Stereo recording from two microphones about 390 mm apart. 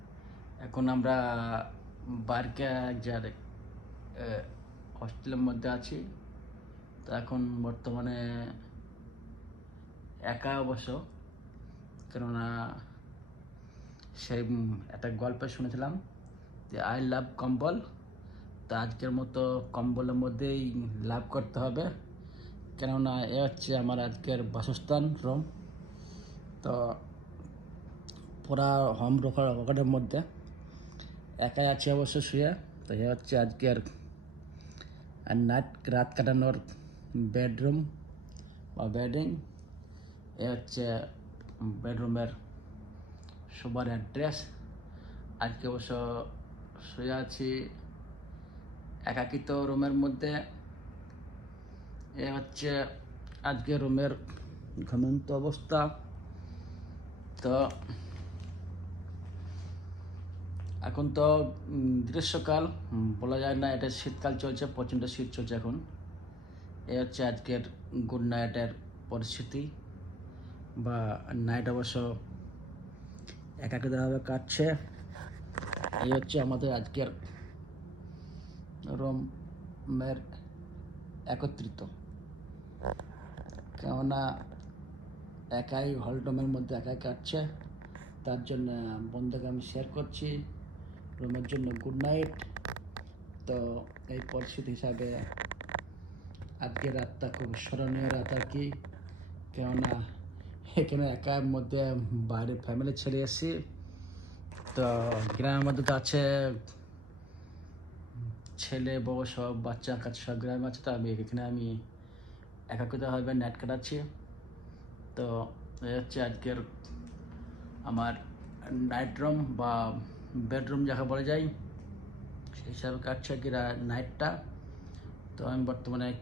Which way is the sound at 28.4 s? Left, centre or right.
Centre.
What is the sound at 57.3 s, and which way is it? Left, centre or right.
Speech, centre.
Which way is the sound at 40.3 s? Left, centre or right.
Centre.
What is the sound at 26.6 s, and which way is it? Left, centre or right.
Speech, centre.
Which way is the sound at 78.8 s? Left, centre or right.
Centre.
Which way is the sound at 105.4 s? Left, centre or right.
Centre.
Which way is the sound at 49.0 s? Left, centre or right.
Centre.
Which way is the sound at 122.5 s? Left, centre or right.
Centre.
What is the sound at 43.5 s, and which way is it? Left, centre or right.
Speech, centre.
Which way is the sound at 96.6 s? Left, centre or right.
Right.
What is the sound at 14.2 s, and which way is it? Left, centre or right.
Speech, centre.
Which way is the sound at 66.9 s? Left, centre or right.
Centre.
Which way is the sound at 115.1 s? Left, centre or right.
Centre.